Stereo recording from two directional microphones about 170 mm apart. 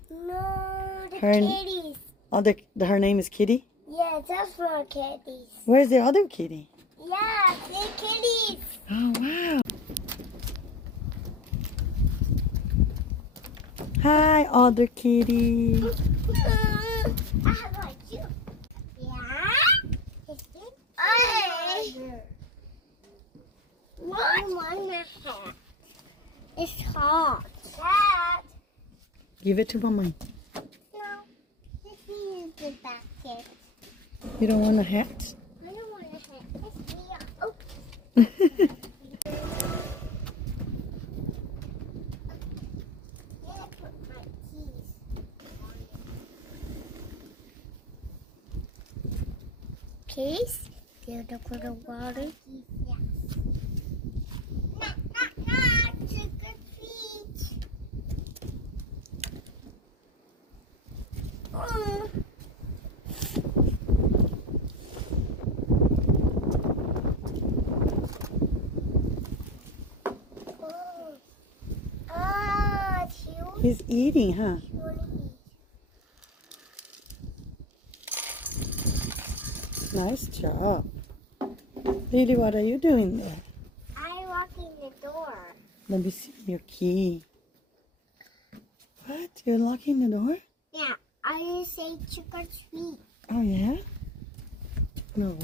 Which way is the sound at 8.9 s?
50° left (ahead or behind).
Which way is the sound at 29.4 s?
70° left (ahead or behind).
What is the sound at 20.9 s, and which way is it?
Babbling, 20° left (ahead or behind).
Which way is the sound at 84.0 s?
15° left (ahead or behind).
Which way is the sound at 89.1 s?
45° left (ahead or behind).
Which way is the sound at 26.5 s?
35° left (ahead or behind).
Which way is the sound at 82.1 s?
30° left (ahead or behind).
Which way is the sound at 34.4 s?
55° left (ahead or behind).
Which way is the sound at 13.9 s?
40° left (ahead or behind).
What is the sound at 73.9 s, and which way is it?
Speech, 35° left (ahead or behind).